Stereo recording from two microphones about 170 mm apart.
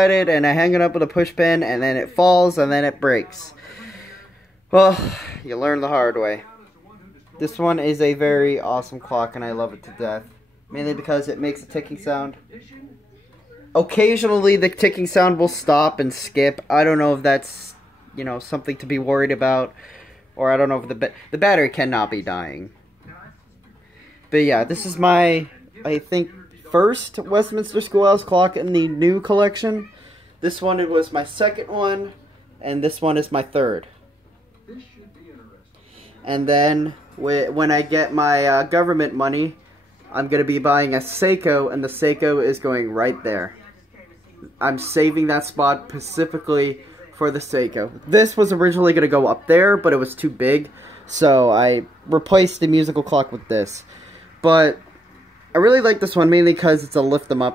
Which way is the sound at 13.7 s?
10° left (ahead or behind).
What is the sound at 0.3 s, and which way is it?
Speech, centre (ahead or behind).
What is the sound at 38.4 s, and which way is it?
Speech, 15° right (ahead or behind).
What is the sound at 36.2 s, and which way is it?
Speech, 30° right (ahead or behind).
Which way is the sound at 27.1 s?
25° right (ahead or behind).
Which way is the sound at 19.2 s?
Centre (ahead or behind).